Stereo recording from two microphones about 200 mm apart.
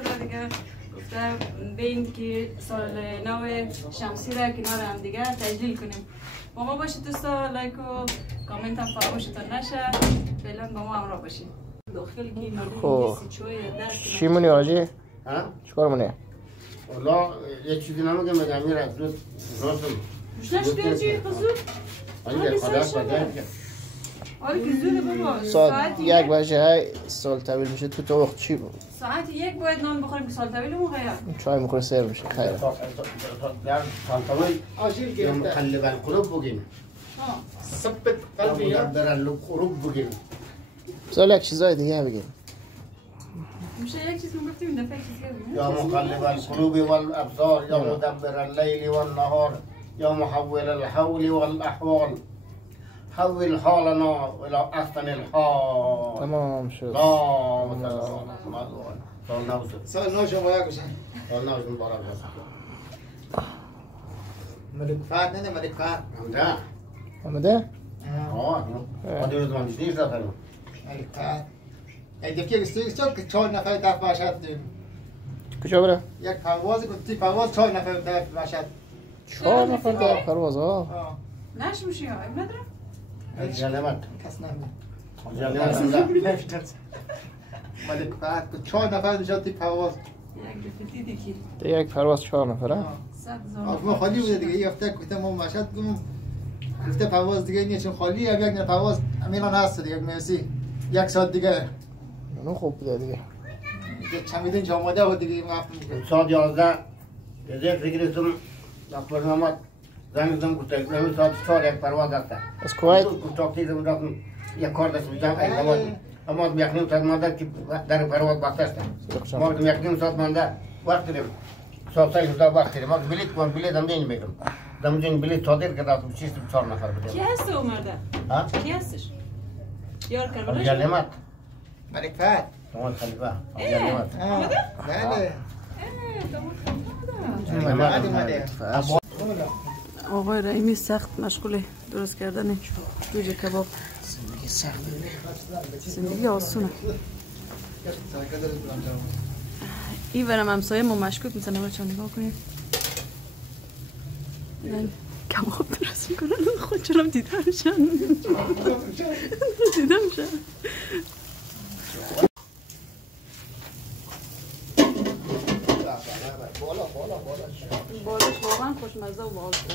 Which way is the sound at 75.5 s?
10° right (ahead or behind).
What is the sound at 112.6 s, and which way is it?
Speech, 15° right (ahead or behind).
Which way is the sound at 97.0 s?
45° left (ahead or behind).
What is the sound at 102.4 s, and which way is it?
Speech, 20° right (ahead or behind).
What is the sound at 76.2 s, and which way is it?
Speech, 15° left (ahead or behind).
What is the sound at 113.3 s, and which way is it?
A man's voice, 10° left (ahead or behind).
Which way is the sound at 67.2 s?
15° right (ahead or behind).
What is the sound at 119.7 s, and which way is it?
A man's voice, centre (ahead or behind).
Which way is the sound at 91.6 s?
10° right (ahead or behind).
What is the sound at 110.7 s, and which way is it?
Speech, 5° left (ahead or behind).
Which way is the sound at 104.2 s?
25° left (ahead or behind).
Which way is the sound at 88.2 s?
15° left (ahead or behind).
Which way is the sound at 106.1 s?
Centre (ahead or behind).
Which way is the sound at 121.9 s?
5° left (ahead or behind).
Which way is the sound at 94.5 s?
45° left (ahead or behind).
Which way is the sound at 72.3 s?
35° left (ahead or behind).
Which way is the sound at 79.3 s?
15° right (ahead or behind).